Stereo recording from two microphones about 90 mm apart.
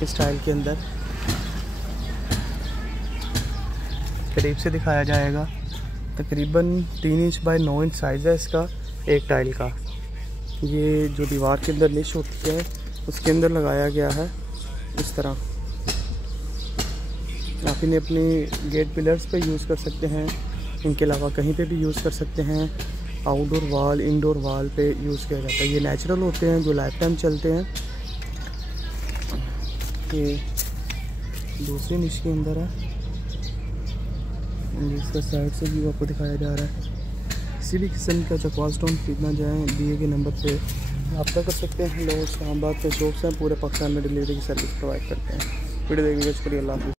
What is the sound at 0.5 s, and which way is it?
Speech, 40° right (ahead or behind).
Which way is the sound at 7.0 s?
35° right (ahead or behind).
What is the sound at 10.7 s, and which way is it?
Speech, 35° right (ahead or behind).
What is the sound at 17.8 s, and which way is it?
Speech, 45° right (ahead or behind).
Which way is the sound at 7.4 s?
20° right (ahead or behind).